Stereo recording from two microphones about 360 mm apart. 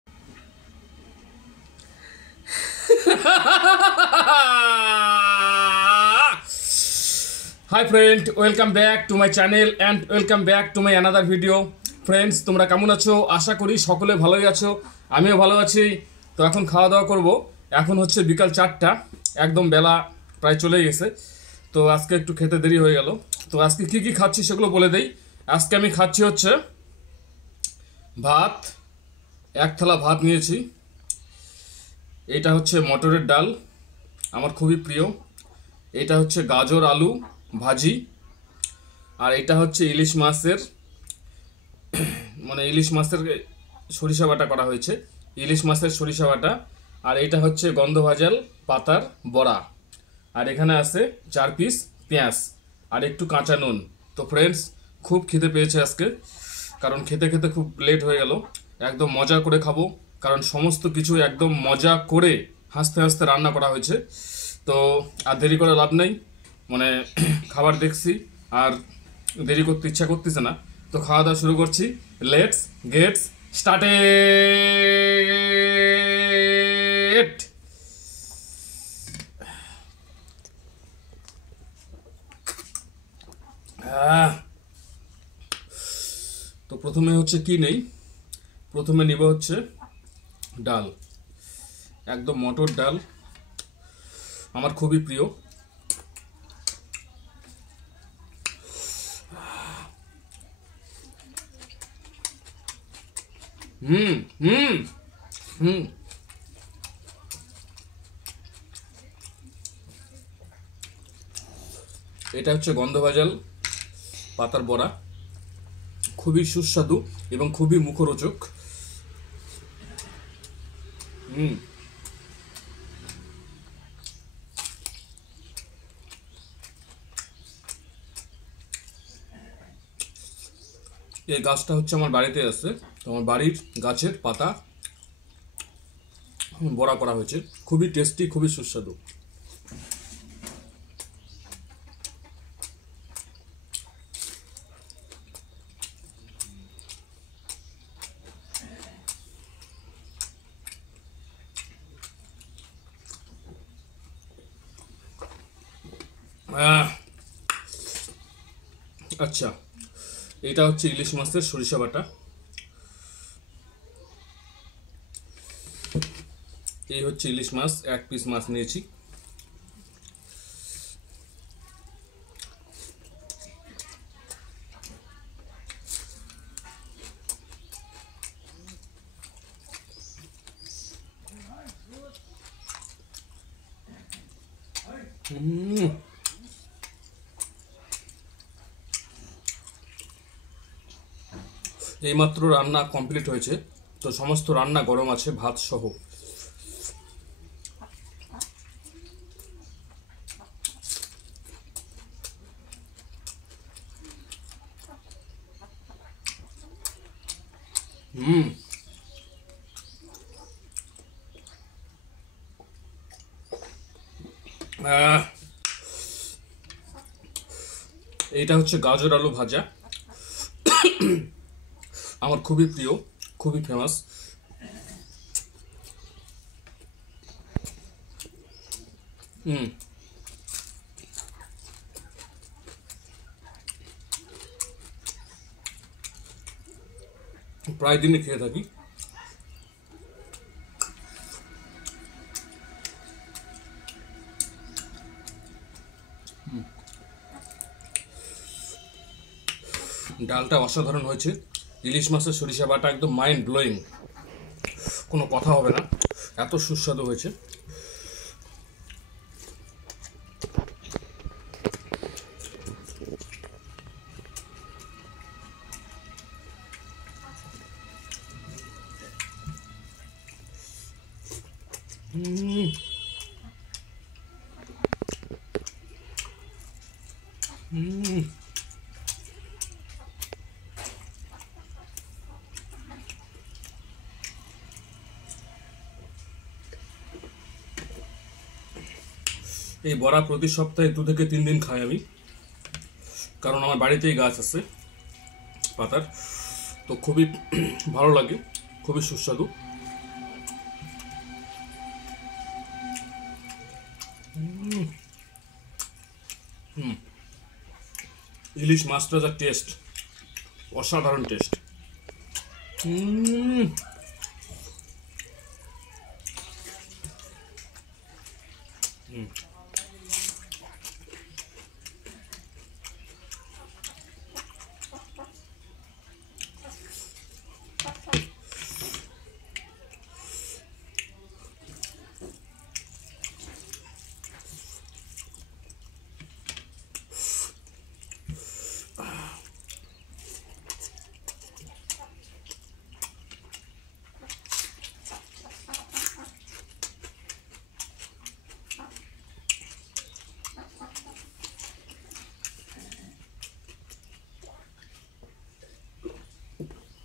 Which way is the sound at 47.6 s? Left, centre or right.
Right.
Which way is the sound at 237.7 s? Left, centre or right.
Right.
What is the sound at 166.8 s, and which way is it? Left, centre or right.
Speech, right.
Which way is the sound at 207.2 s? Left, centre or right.
Right.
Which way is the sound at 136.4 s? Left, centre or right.
Right.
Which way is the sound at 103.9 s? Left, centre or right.
Right.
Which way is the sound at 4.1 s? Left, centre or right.
Right.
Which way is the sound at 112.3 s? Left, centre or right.
Right.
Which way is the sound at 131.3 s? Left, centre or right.
Right.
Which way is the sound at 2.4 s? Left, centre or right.
Right.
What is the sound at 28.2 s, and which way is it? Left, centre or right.
Speech, right.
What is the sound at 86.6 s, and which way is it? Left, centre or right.
Speech, right.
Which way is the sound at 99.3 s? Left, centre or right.
Right.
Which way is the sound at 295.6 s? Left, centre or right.
Right.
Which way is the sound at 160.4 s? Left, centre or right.
Right.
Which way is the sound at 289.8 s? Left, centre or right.
Right.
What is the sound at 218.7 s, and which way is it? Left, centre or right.
Speech, right.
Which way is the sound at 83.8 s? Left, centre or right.
Right.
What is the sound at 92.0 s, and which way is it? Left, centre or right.
Speech, right.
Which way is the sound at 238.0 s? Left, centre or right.
Right.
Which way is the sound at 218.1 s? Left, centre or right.
Right.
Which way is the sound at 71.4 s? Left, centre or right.
Right.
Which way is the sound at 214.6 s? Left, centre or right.
Right.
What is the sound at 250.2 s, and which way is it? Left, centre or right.
Speech, right.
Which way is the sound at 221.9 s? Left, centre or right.
Right.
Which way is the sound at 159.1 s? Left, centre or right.
Right.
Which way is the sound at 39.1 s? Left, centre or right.
Right.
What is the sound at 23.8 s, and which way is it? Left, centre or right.
Speech, right.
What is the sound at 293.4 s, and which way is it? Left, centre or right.
Speech, right.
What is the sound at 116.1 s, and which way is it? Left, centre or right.
Speech, right.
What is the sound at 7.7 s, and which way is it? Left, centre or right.
A man's voice, right.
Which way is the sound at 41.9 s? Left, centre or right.
Right.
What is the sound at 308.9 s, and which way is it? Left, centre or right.
Speech, right.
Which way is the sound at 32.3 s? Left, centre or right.
Right.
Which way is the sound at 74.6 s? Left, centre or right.
Right.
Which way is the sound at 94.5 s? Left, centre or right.
Right.